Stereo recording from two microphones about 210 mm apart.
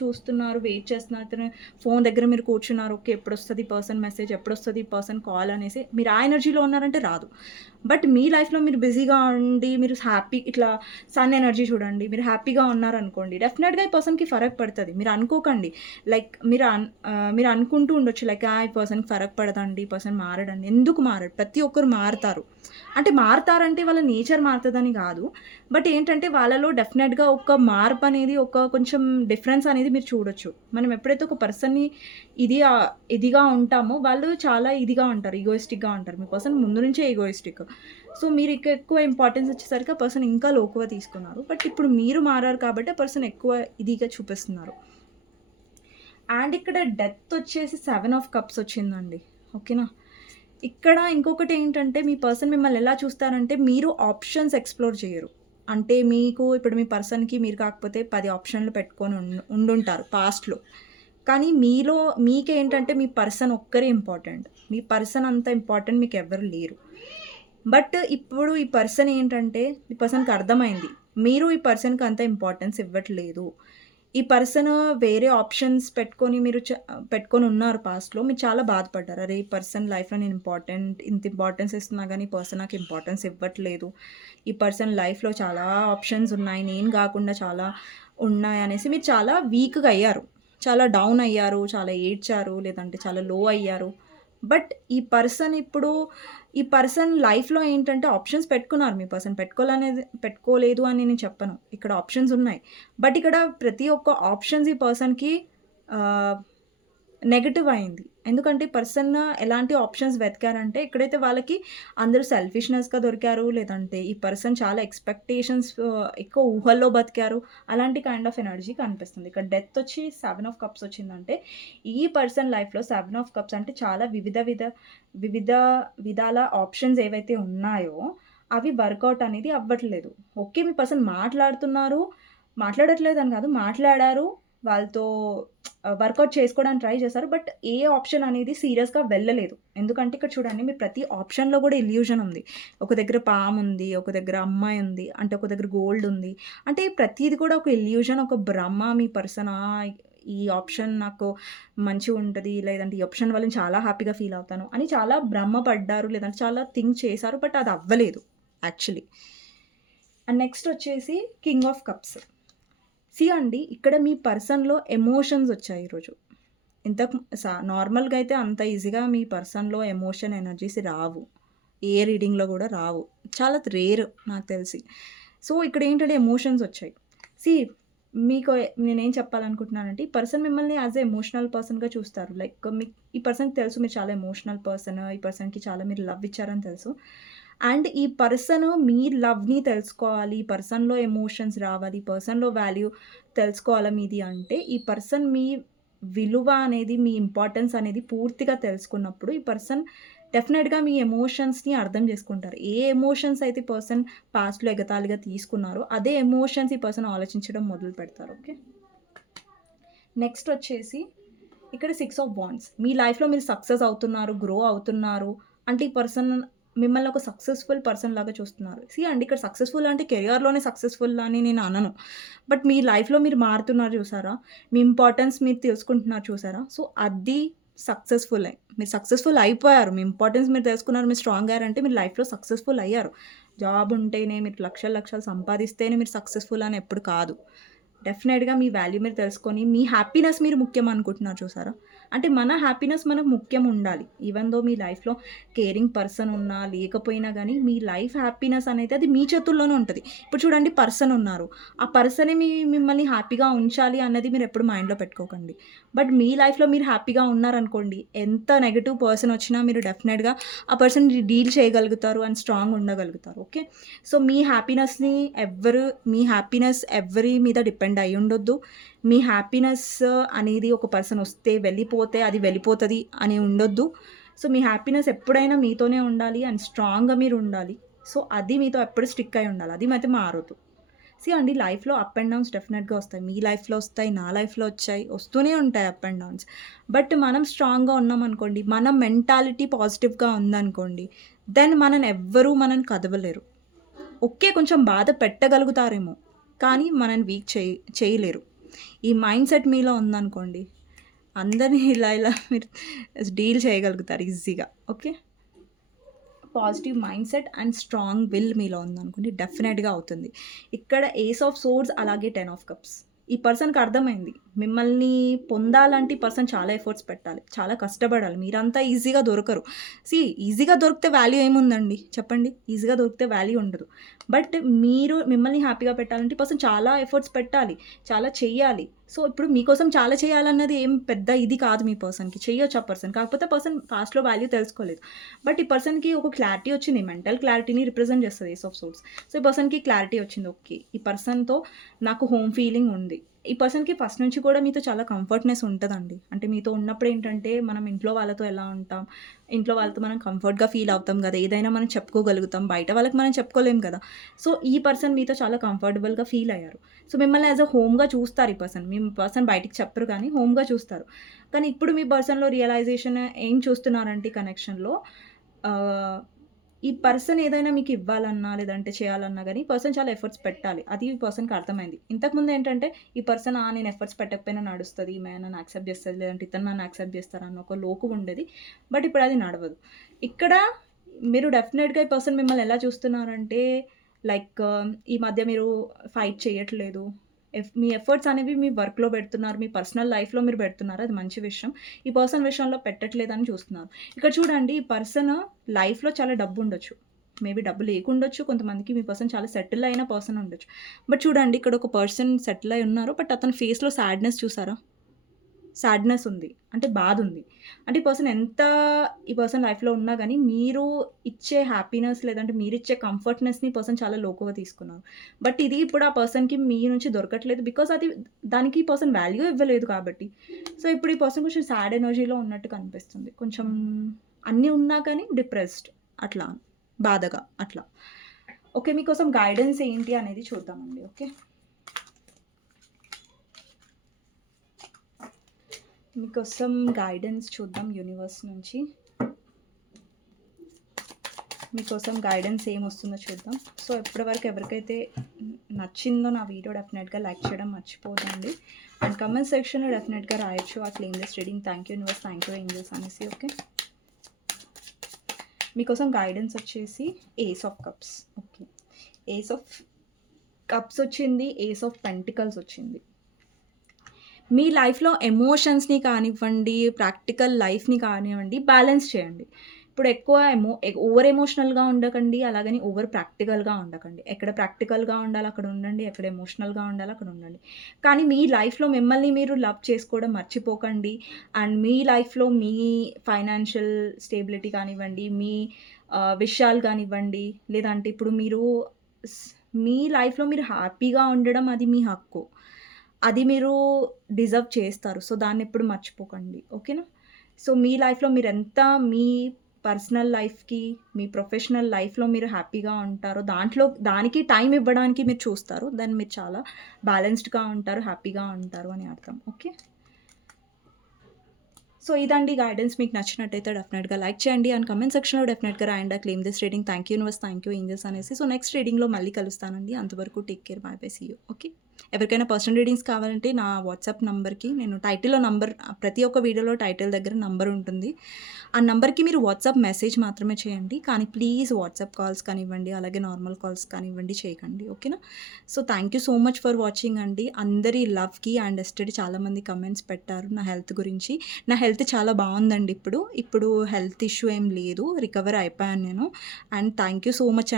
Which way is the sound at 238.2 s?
55° right (ahead or behind).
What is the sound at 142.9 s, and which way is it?
A woman's voice, 50° right (ahead or behind).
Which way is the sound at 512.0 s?
55° right (ahead or behind).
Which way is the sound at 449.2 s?
55° right (ahead or behind).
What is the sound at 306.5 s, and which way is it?
Speech, 55° right (ahead or behind).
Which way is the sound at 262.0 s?
55° right (ahead or behind).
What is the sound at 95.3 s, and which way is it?
A woman's voice, 55° right (ahead or behind).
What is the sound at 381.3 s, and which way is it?
Speech, 55° right (ahead or behind).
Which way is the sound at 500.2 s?
55° right (ahead or behind).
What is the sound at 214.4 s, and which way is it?
Speech, 55° right (ahead or behind).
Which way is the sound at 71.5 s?
55° right (ahead or behind).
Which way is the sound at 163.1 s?
55° right (ahead or behind).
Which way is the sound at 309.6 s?
50° right (ahead or behind).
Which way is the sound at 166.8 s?
50° right (ahead or behind).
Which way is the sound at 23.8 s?
55° right (ahead or behind).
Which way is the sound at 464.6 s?
55° right (ahead or behind).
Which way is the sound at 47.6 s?
55° right (ahead or behind).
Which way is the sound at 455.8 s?
55° right (ahead or behind).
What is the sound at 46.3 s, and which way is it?
A woman's voice, 55° right (ahead or behind).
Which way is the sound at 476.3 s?
55° right (ahead or behind).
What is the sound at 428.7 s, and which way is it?
Speech, 55° right (ahead or behind).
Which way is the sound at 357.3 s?
55° right (ahead or behind).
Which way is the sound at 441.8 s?
55° right (ahead or behind).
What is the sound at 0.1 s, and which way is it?
A woman's voice, 55° right (ahead or behind).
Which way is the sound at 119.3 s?
55° right (ahead or behind).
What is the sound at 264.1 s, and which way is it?
Speech, 55° right (ahead or behind).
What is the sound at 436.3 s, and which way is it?
Speech, 55° right (ahead or behind).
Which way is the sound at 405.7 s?
50° right (ahead or behind).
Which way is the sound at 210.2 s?
55° right (ahead or behind).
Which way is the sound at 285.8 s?
50° right (ahead or behind).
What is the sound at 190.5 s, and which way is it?
Speech, 55° right (ahead or behind).